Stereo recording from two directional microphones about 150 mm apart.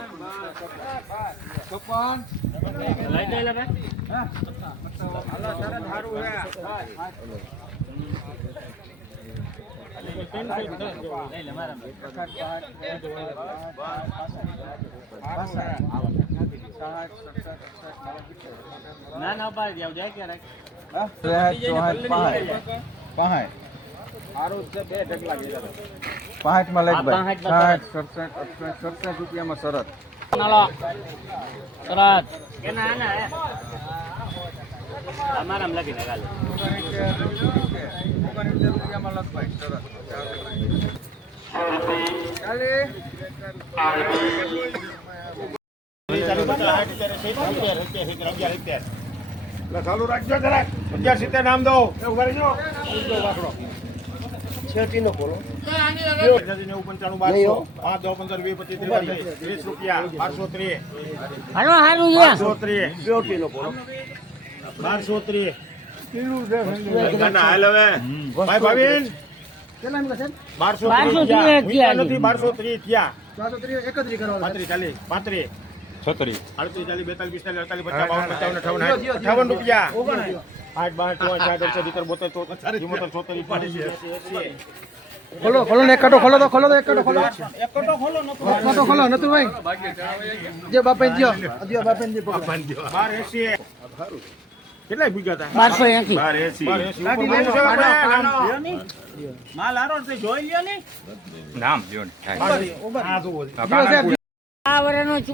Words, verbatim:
ચોપન લઈ ગયેલા ભાઈ હા અલ્લાહ તારા ધારું હે લઈ લે મારા ના ના પાડી દે જાય કે રાખ હા ચોહાટ પાંચ પાંચ આરું છે બે ઢગલા ગયા પાંચ માં લઈ ભાઈ સાઠ સડસઠ અડસઠ સડસઠ રૂપિયામાં શરત નાલો શરત કે ના ના હે અમારામ લગી ને ગાલ ઓગણસિત્તેર રૂપિયામાં લગ ભાઈ શરત ચાલે ચાલુ રાખજો જરા અગિયાર સિત્તેર નામ દો ઉભા રહેજો વાકડો છેટી નો બોલો પંચાણું બારસો પાંચ દો પંદર વીસ પચીસ ત્રીસ રૂપિયા બારસો ત્રીસ બારસો ત્રીસ નો બોલો બારસો ત્રીસ બારસો બારસો ત્રીસ થયા એકત્રીસ પાંત્રીસ ચાલીસ પાંત્રીસ છત્રીસ અડત્રીસ ચાલીસ બેતાલીસ પિસ્તાલીસ અડતાલીસ પચાસ બાવન પંચાવન અઠાવન અઠાવન રૂપિયા આઠ બાર ચોવીસ સાઠ અડસઠ સિત્તેર બોતેર ચોતેર ચુમ્મોતેર ચોતેર ખોલો ખોલો ને એક કાટો ખોલો તો ખોલો તો એક કાટો ખોલો એક કાટો ખોલો ન કાટો ખોલો નતું ભાઈ જે બાપન દિયો દિયો બાપન દી બાપન દિયો બાર એંસી કેટલા ભૂગ્યા હતા બારસો એંસી બાર એંસી માલ આરો તે જોઈ લ્યો ને નામ જો આ તો આ વરનો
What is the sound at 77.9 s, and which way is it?
A man's voice, 5° right (ahead or behind).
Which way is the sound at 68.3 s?
15° left (ahead or behind).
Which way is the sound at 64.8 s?
25° left (ahead or behind).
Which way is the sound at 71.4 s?
5° right (ahead or behind).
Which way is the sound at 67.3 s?
35° left (ahead or behind).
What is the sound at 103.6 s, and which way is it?
Speech, 20° right (ahead or behind).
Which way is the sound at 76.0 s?
40° left (ahead or behind).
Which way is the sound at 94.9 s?
15° left (ahead or behind).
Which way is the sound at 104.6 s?
15° left (ahead or behind).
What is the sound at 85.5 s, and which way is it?
A man's voice, 5° left (ahead or behind).